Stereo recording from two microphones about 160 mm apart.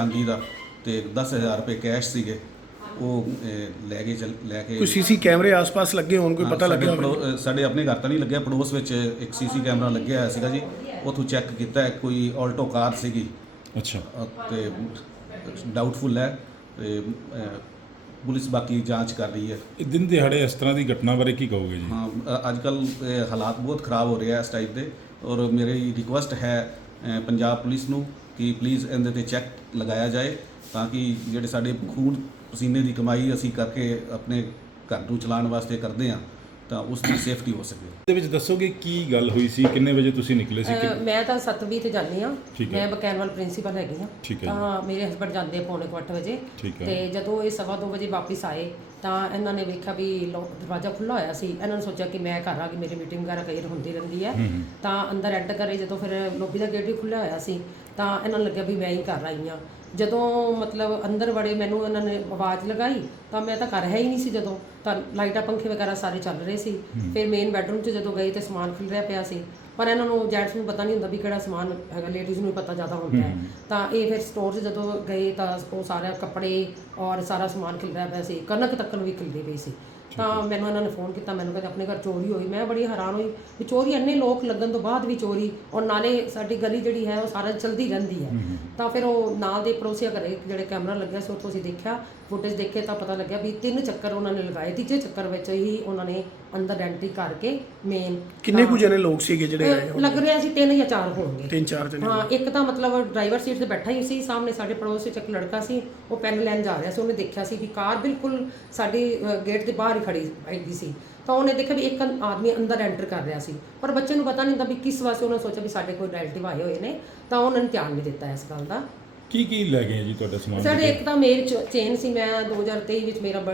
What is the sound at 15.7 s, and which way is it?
Speech, 15° right (ahead or behind).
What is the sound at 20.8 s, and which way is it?
A man's voice, 90° right.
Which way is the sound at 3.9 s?
40° right (ahead or behind).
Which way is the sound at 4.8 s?
10° right (ahead or behind).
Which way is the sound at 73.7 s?
15° right (ahead or behind).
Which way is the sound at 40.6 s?
10° right (ahead or behind).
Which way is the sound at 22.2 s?
10° right (ahead or behind).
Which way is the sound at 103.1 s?
10° right (ahead or behind).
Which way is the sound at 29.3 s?
10° right (ahead or behind).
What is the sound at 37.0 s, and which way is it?
A man's voice, 90° right.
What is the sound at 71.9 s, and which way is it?
Speech, 10° right (ahead or behind).